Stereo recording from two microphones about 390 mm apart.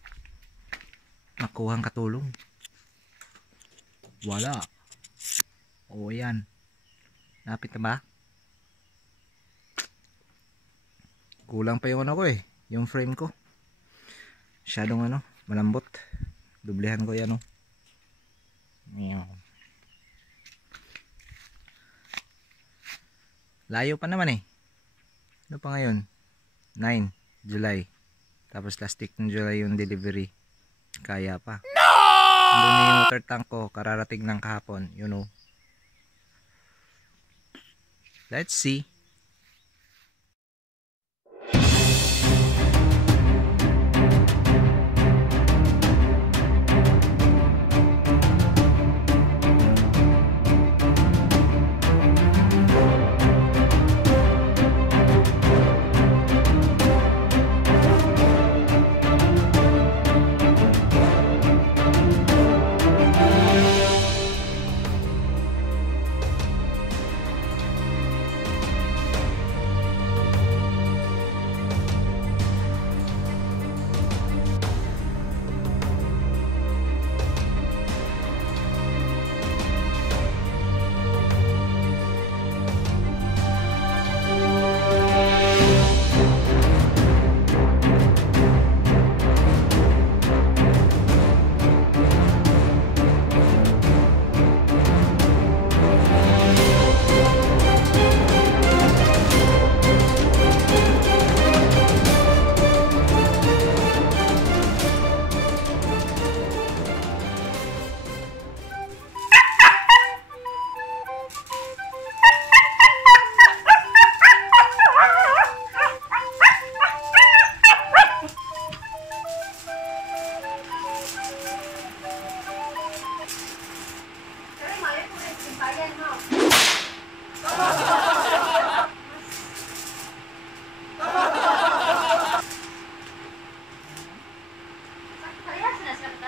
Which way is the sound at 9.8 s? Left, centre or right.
Centre.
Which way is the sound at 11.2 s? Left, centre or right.
Centre.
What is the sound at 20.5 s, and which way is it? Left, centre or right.
Scissors, right.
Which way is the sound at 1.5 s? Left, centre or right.
Centre.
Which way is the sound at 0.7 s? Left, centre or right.
Right.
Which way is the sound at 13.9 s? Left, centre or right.
Centre.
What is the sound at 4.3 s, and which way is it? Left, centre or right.
Speech, centre.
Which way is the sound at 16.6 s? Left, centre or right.
Centre.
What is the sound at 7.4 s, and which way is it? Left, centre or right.
Speech, centre.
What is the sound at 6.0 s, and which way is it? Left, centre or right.
Speech, centre.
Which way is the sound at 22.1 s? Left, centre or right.
Right.